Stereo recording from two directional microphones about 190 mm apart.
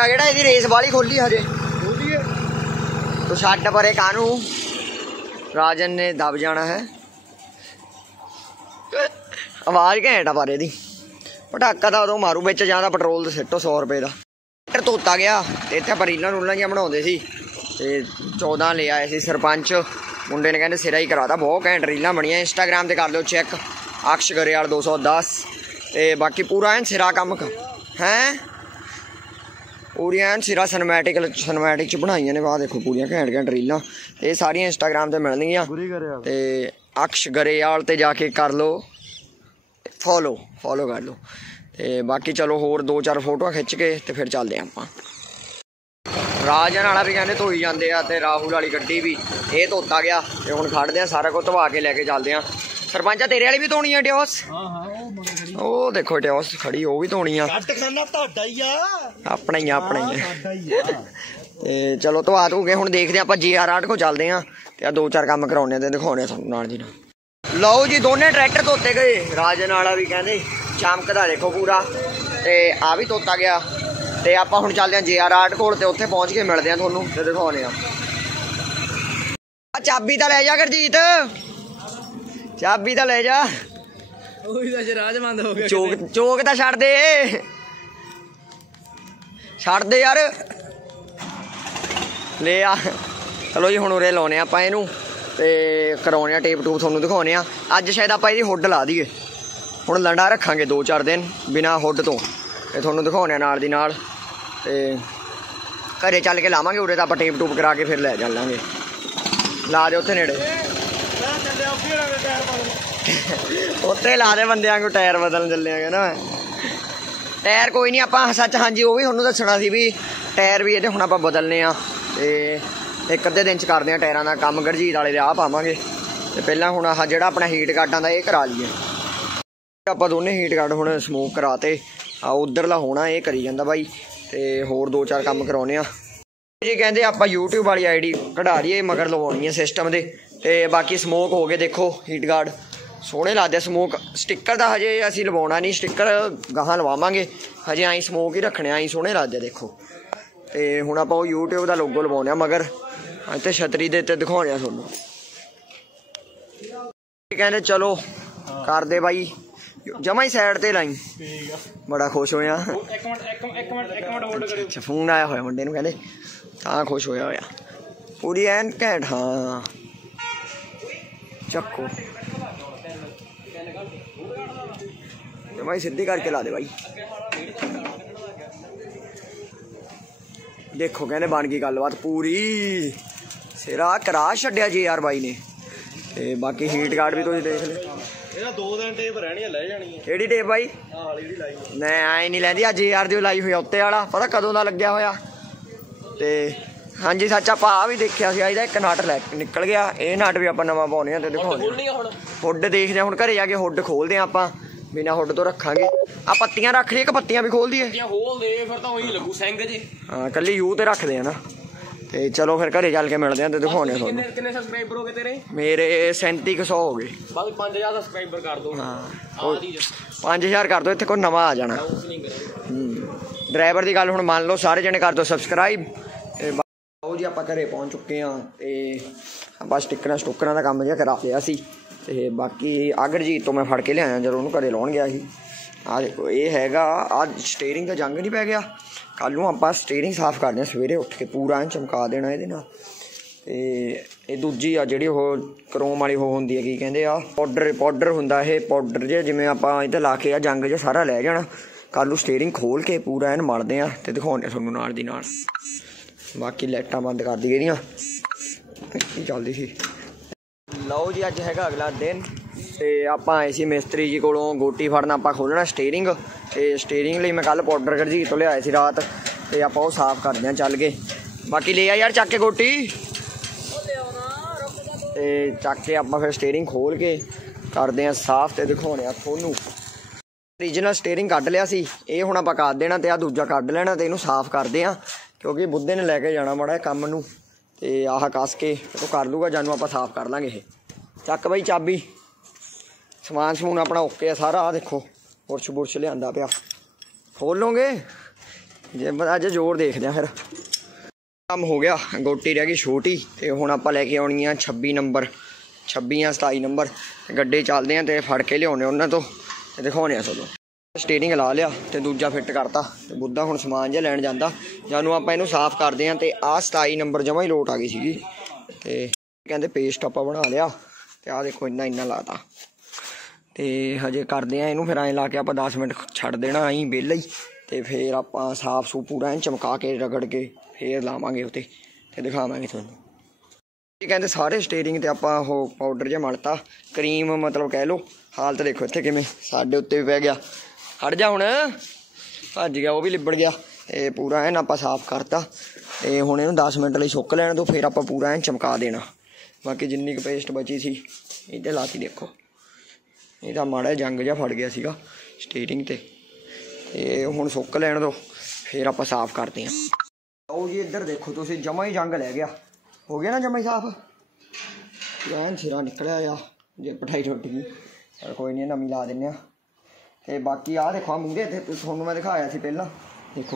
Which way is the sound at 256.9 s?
10° left (ahead or behind).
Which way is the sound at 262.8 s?
5° right (ahead or behind).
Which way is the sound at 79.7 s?
15° left (ahead or behind).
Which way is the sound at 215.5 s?
Centre (ahead or behind).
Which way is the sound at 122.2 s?
15° left (ahead or behind).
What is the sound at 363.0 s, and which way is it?
Speech, 10° right (ahead or behind).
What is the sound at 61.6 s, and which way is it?
Speech, 30° left (ahead or behind).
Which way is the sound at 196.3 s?
15° left (ahead or behind).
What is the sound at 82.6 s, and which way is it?
Speech, 15° left (ahead or behind).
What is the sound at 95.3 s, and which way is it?
Speech, 20° left (ahead or behind).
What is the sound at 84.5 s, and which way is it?
A man's voice, 55° right (ahead or behind).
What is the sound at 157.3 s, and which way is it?
A man's voice, 10° left (ahead or behind).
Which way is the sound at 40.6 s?
Centre (ahead or behind).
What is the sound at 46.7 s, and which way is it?
Speech, centre (ahead or behind).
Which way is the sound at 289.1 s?
10° right (ahead or behind).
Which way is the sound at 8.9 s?
Centre (ahead or behind).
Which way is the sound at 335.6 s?
Centre (ahead or behind).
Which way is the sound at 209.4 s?
10° left (ahead or behind).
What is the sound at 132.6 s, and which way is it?
Speech, 5° right (ahead or behind).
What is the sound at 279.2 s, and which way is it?
Speech, 15° left (ahead or behind).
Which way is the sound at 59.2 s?
Centre (ahead or behind).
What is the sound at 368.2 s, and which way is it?
A man's voice, 5° left (ahead or behind).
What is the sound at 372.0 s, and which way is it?
Speech, 25° right (ahead or behind).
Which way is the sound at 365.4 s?
30° right (ahead or behind).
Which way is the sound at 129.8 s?
5° left (ahead or behind).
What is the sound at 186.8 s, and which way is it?
Speech, 10° left (ahead or behind).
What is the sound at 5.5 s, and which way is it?
Speech, centre (ahead or behind).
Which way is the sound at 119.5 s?
Centre (ahead or behind).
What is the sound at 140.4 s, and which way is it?
Speech, 10° left (ahead or behind).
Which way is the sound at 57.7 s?
55° left (ahead or behind).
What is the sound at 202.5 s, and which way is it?
Speech, 10° left (ahead or behind).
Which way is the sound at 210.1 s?
Centre (ahead or behind).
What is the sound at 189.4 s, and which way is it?
Speech, 5° left (ahead or behind).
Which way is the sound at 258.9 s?
15° left (ahead or behind).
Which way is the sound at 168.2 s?
10° left (ahead or behind).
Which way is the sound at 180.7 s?
10° left (ahead or behind).